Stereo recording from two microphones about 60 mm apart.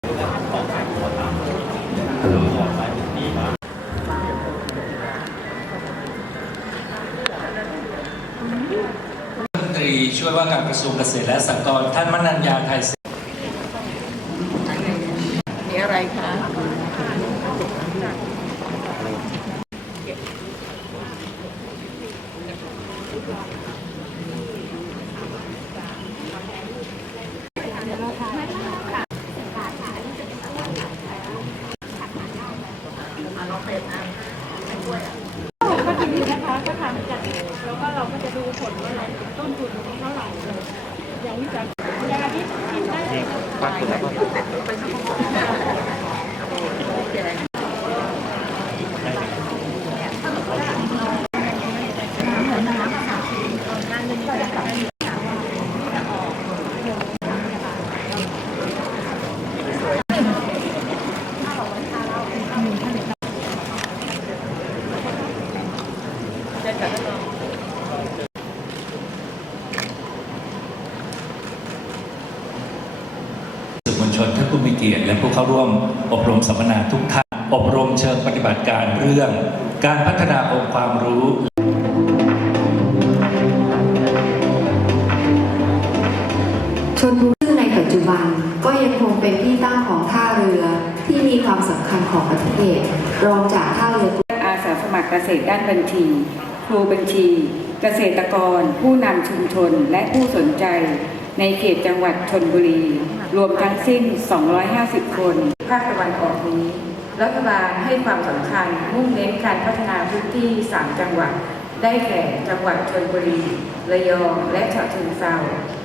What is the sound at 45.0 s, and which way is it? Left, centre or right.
Chatter, centre.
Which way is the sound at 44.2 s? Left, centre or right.
Centre.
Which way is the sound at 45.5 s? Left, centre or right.
Centre.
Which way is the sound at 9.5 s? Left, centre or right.
Left.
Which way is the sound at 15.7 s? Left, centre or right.
Centre.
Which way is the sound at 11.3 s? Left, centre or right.
Left.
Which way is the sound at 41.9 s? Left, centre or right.
Centre.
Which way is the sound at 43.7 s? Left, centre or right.
Centre.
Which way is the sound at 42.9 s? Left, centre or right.
Centre.